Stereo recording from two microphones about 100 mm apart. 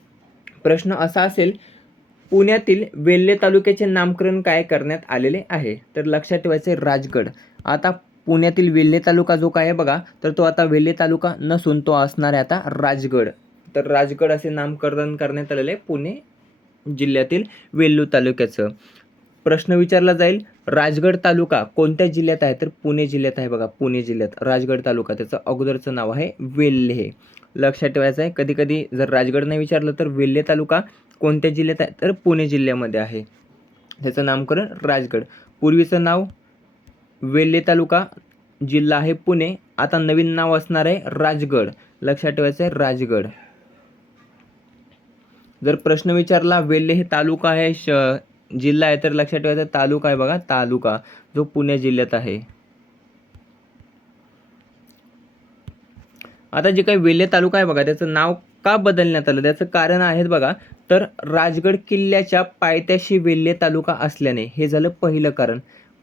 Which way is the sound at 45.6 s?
30° left (ahead or behind).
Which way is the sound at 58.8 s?
15° left (ahead or behind).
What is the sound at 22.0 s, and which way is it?
Speech, 30° left (ahead or behind).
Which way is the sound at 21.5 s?
20° left (ahead or behind).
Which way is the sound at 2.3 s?
20° left (ahead or behind).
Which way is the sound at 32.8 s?
20° left (ahead or behind).